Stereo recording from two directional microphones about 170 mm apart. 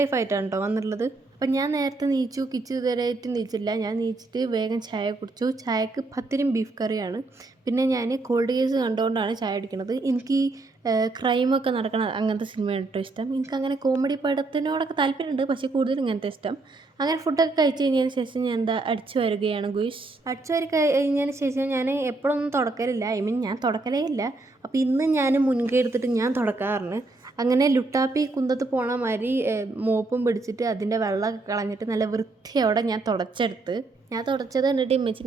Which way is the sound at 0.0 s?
15° right (ahead or behind).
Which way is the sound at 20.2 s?
20° right (ahead or behind).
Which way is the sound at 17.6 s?
25° right (ahead or behind).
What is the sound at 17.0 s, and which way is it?
A woman's voice, 20° right (ahead or behind).